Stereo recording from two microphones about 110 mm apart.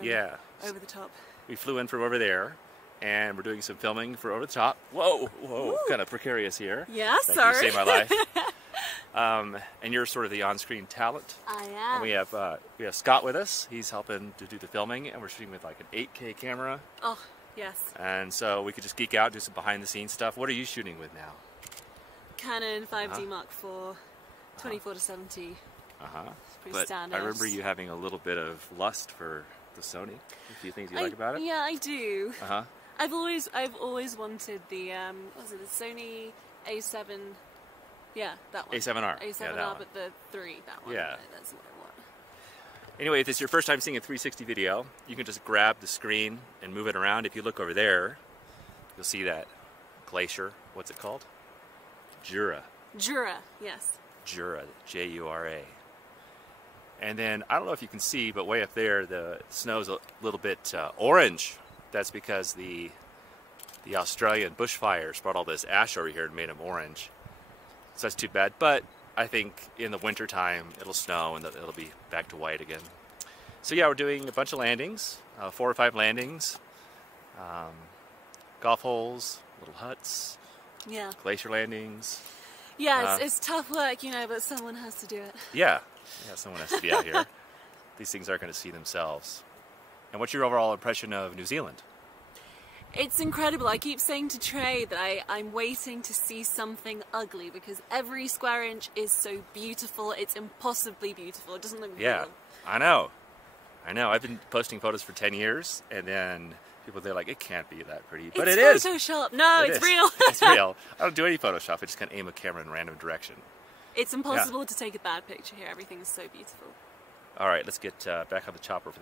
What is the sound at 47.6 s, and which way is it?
Speech, 5° right (ahead or behind).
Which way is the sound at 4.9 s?
10° left (ahead or behind).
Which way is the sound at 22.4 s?
Centre (ahead or behind).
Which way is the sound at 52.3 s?
Centre (ahead or behind).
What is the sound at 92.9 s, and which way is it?
Speech, 5° right (ahead or behind).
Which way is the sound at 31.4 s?
Centre (ahead or behind).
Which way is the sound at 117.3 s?
5° right (ahead or behind).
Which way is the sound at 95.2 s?
Centre (ahead or behind).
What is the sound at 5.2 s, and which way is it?
Speech, 25° left (ahead or behind).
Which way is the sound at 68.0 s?
5° right (ahead or behind).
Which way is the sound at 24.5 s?
Centre (ahead or behind).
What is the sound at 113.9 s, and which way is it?
Speech, 5° left (ahead or behind).